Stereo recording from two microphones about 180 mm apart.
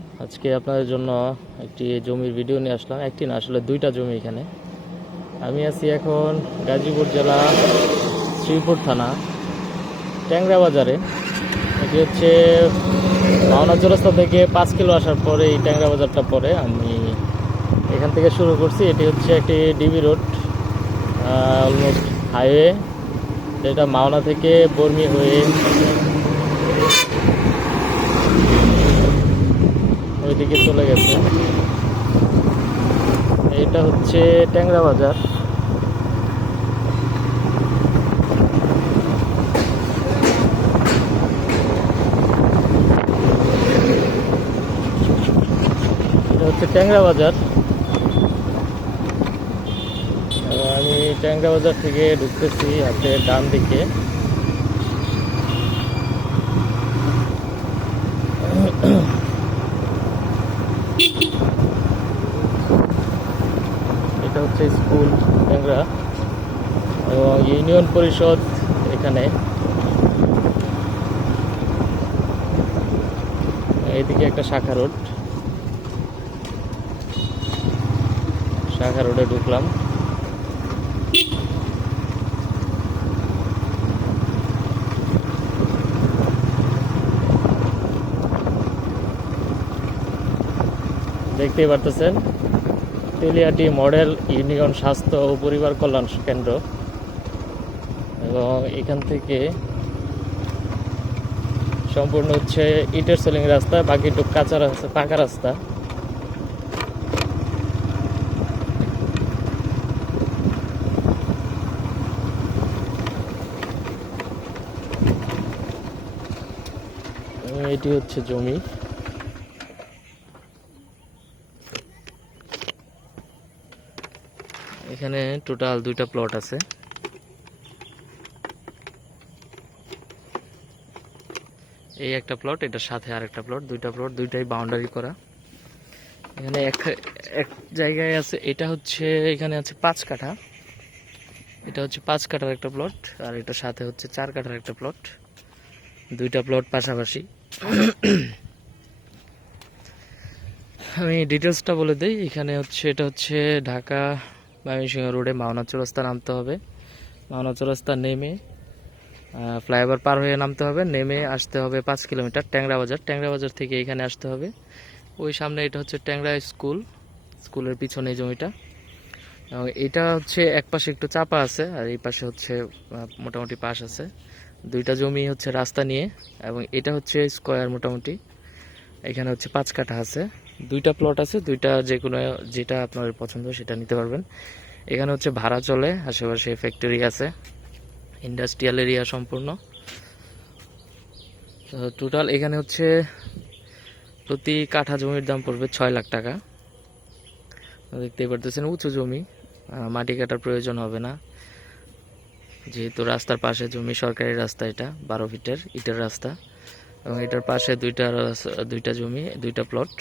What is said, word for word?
আজকে আপনাদের জন্য একটি জমির ভিডিও নিয়ে আসলাম। একটি না, আসলে দুইটা জমি এখানে। আমি আছি এখন গাজীপুর জেলা শ্রীপুর থানা ট্যাংরা বাজারে। এটি হচ্ছে মাওনা চৌরাস্তা থেকে পাঁচ কিলো আসার পরে এই ট্যাংরা বাজারটা পরে। আমি এখান থেকে শুরু করছি। এটি হচ্ছে একটি ডিবি রোড, অলমোস্ট হাইওয়ে, যেটা মাওনা থেকে বর্মি হয়ে ওইদিকে চলে গেছে। এটা হচ্ছে ট্যাংরা বাজার। এটা হচ্ছে ট্যাংরা বাজার। আমি ট্যাংরা বাজার থেকে ঢুকতেছি হাতের ডান দিকে। এটা হচ্ছে স্কুল ট্যাংরা এবং ইউনিয়ন পরিষদ এখানে। এইদিকে একটা শাখা রোড, শাখা রোডে ঢুকলাম। দেখতেই পারতেছেন তেলিয়াটি মডেল ইউনিয়ন স্বাস্থ্য ও পরিবার কল্যাণ কেন্দ্র। এবং এখান থেকে সম্পূর্ণ হচ্ছে ইটের সেলিং রাস্তা, বাকিটুক কাঁচা রাস্তা, পাকা রাস্তা। এটি হচ্ছে জমি। এখানে টোটাল দুইটা প্লট আছে। এই একটা প্লট, এটার সাথে আর একটা প্লট, দুইটা প্লট, দুইটাই বাউন্ডারি করা। এখানে এক এক জায়গায় আছে, এটা হচ্ছে এখানে আছে পাঁচ কাঠা, এটা হচ্ছে পাঁচ কাঠার একটা প্লট, আর এটার সাথে হচ্ছে চার কাঠার একটা প্লট। দুইটা প্লট পাশাপাশি। আমি ডিটেলসটা বলে দিই। এখানে হচ্ছে এটা হচ্ছে ঢাকা ময়মনসিংহ রোডে মাওনা চৌরাস্তা নামতে হবে। মাওনা চৌরাস্তা নেমে ফ্লাইওভার পার হয়ে নামতে হবে, নেমে আসতে হবে পাঁচ কিলোমিটার ট্যাংরা বাজার। ট্যাংরা বাজার থেকে এখানে আসতে হবে। ওই সামনে এটা হচ্ছে ট্যাংরা স্কুল, স্কুলের পিছনে এই জমিটা। এবং এটা হচ্ছে এক পাশে একটু চাপা আছে, আর এই পাশে হচ্ছে মোটামুটি পাশ আছে। দুইটা জমি হচ্ছে রাস্তা নিয়ে, এবং এটা হচ্ছে স্কোয়ার মোটামুটি। এখানে হচ্ছে পাঁচ কাঠা আছে, দুইটা প্লট আছে, দুইটা যে কোনো যেটা আপনার পছন্দ সেটা নিতে পারবেন। এখানে হচ্ছে ভাড়া চলে, আশেপাশে ফ্যাক্টরি আছে, ইন্ডাস্ট্রিয়াল এরিয়া সম্পূর্ণ। তো টোটাল এখানে হচ্ছে প্রতি কাঠা জমির দাম পড়বে ছয় লাখ টাকা। দেখতেই পারতেছেন উঁচু জমি, মাটি কাটার প্রয়োজন হবে না, যেহেতু রাস্তার পাশে জমি, সরকারি রাস্তা, এটা বারো ফিটের ইটের রাস্তা। এবং এটার পাশে দুইটা দুইটা জমি, দুইটা প্লট।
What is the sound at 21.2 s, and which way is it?
Speech, centre (ahead or behind).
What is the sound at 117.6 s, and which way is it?
Speech, centre (ahead or behind).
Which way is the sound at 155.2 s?
15° left (ahead or behind).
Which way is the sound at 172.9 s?
Centre (ahead or behind).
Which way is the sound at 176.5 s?
15° left (ahead or behind).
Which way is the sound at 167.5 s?
10° left (ahead or behind).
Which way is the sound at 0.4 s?
Centre (ahead or behind).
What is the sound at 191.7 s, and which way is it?
Speech, 30° left (ahead or behind).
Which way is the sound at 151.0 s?
10° left (ahead or behind).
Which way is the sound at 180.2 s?
35° left (ahead or behind).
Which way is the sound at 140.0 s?
20° left (ahead or behind).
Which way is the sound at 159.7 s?
15° left (ahead or behind).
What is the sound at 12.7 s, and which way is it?
Vehicle, 25° right (ahead or behind).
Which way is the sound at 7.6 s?
40° right (ahead or behind).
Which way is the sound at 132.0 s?
Centre (ahead or behind).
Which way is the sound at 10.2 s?
Centre (ahead or behind).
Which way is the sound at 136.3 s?
20° left (ahead or behind).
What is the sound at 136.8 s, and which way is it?
Speech, 5° left (ahead or behind).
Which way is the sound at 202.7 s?
5° left (ahead or behind).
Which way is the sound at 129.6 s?
40° left (ahead or behind).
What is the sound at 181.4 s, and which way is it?
Speech, 15° left (ahead or behind).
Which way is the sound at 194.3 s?
5° left (ahead or behind).